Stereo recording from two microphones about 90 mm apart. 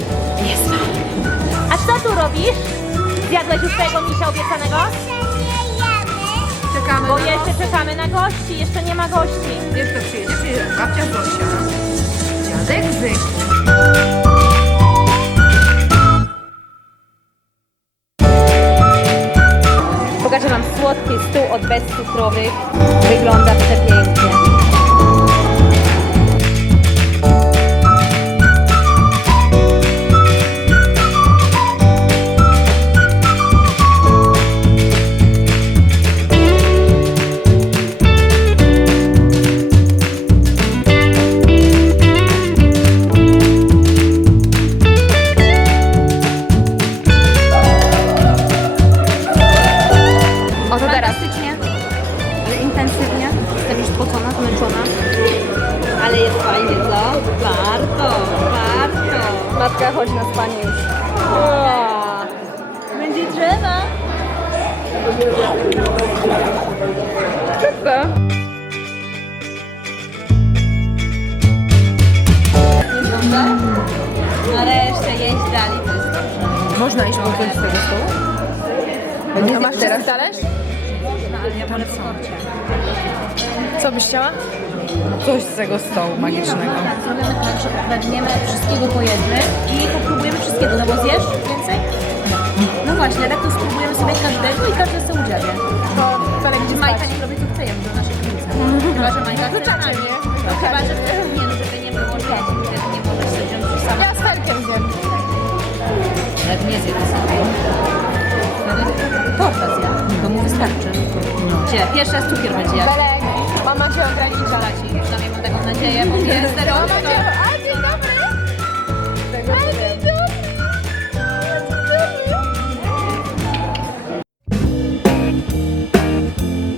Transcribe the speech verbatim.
Jezu. A co tu robisz? Zjadłeś już tego misia obiecanego? Czekamy Bo na jeszcze gości. czekamy na gości, jeszcze nie ma gości. Jeszcze przyjedzie, przyjedzie babcia Zosia, dziadek Zyk. Pokażę wam słodki stół od bez cukrowych. Wygląda przepięknie. Fantastycznie, intensywnie, jestem już spocona, zmęczona, ale jest fajnie, co? Warto, warto. Matka chodzi na spanie już. O, będzie drzewa. Szybko. Wygląda? Nareszcie jeść dali, to jest dobrze. Można iść po tego stołu? A masz teraz talerz? Można, ale ja wolę w sorcie. Co byś chciała? Coś z tego stołu magicznego. Tak, zrobimy tak, że weźmiemy wszystkiego po jednym i popróbujemy wszystkiego, no bo zjesz więcej? No właśnie, tak to spróbujemy sobie każdego i każdy sobie udzieli. To wcale gdzie Majka nie robi co chce, ja do naszej klinice. Chyba, że Majka chce tak, nie? No, chyba, że nie, no żeby nie było, że ja ci mówię, nie możesz sobie wziąć sama. Ja z Ferkiem zjem. Jak nie zje, to sobie. Torta zjadł, to mu wystarczy. No. Gdzie? Pierwszy raz cukier będzie jadł. Belek, mama cię ogranicza. Przynajmniej mam taką nadzieję, bo nie jest tego. Mama cię, a dzień dobry! Tego a dzień dobry!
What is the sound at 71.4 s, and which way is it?
Music, centre (ahead or behind).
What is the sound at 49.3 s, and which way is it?
Music, centre (ahead or behind).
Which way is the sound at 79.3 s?
25° left (ahead or behind).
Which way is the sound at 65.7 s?
15° left (ahead or behind).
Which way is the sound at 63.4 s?
5° right (ahead or behind).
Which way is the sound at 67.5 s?
15° right (ahead or behind).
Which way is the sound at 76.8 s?
20° left (ahead or behind).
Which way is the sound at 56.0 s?
20° left (ahead or behind).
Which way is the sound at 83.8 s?
25° left (ahead or behind).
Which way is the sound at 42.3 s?
Centre (ahead or behind).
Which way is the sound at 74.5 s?
15° left (ahead or behind).